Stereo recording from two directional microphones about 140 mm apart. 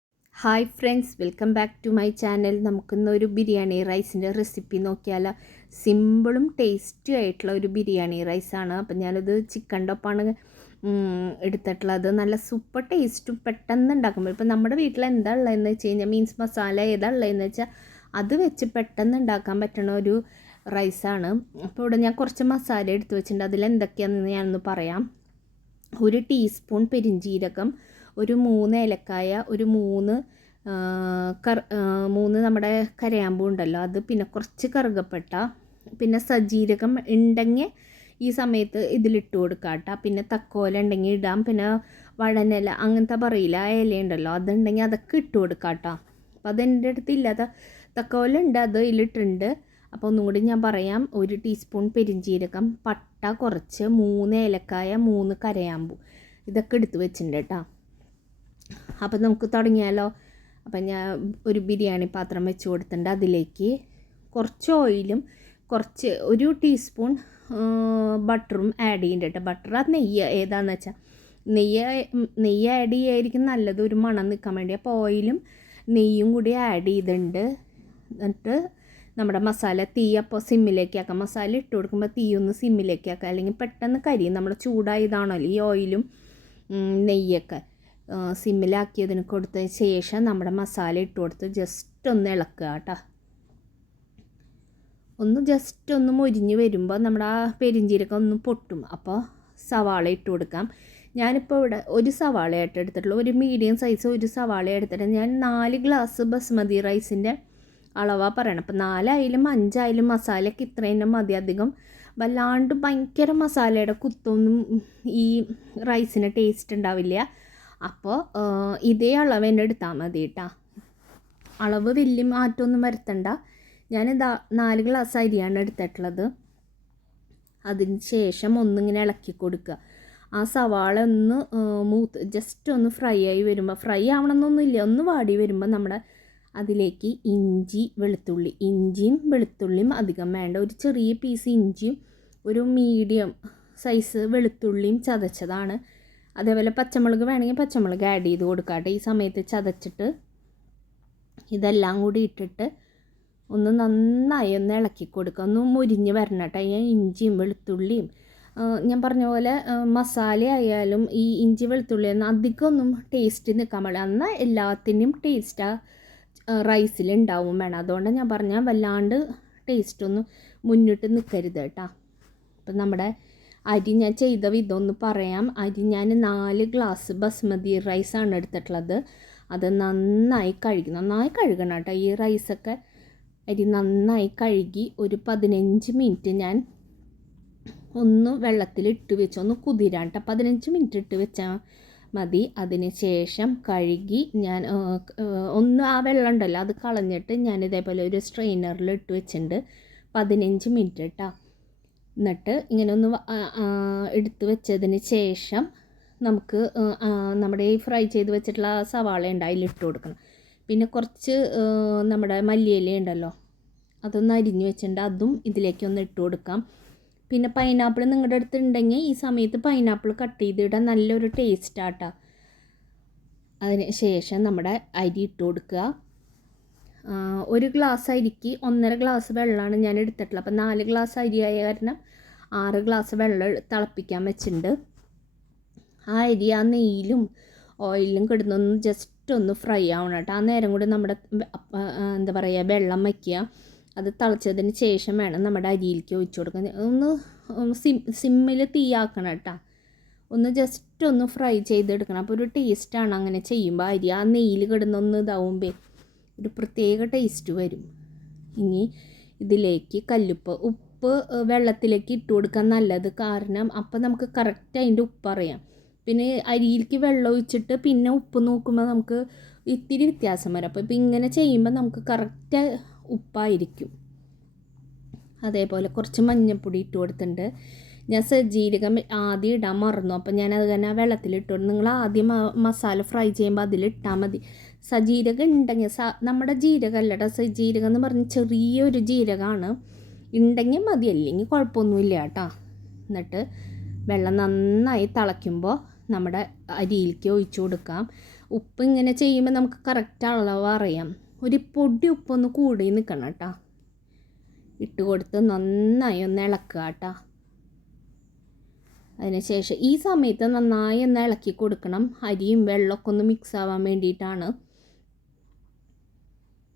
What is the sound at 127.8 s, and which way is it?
Speech, 25° left (ahead or behind).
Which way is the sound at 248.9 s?
30° left (ahead or behind).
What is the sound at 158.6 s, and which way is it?
A woman's voice, 25° left (ahead or behind).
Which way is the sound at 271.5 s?
35° left (ahead or behind).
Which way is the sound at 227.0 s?
25° left (ahead or behind).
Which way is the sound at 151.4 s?
25° left (ahead or behind).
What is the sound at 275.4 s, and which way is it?
A woman's voice, 35° left (ahead or behind).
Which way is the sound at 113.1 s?
25° left (ahead or behind).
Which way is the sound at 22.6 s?
25° left (ahead or behind).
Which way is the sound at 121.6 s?
25° left (ahead or behind).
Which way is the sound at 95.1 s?
20° left (ahead or behind).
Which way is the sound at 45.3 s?
20° left (ahead or behind).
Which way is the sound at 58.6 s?
20° left (ahead or behind).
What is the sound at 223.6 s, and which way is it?
A woman's voice, 35° left (ahead or behind).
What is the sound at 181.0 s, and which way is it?
A woman's voice, 30° left (ahead or behind).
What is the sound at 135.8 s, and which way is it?
Speech, 25° left (ahead or behind).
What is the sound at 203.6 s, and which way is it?
A woman's voice, 30° left (ahead or behind).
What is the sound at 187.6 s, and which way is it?
A woman's voice, 25° left (ahead or behind).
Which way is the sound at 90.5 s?
20° left (ahead or behind).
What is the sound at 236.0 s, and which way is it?
A woman's voice, 25° left (ahead or behind).